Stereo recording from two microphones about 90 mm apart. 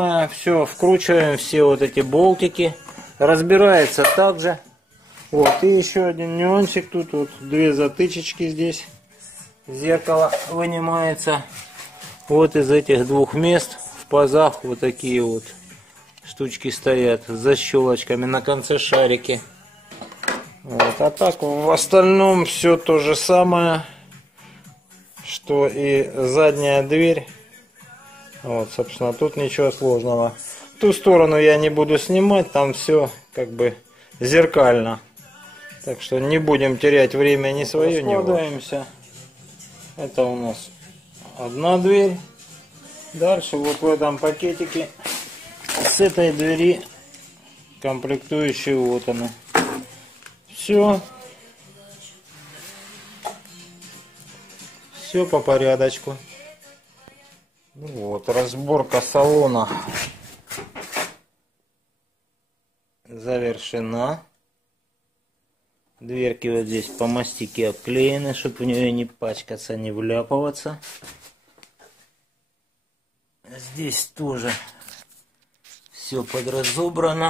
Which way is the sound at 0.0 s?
15° right (ahead or behind).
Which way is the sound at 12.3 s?
10° right (ahead or behind).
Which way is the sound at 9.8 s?
20° right (ahead or behind).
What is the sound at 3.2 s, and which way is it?
Speech, 25° right (ahead or behind).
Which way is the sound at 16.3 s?
10° right (ahead or behind).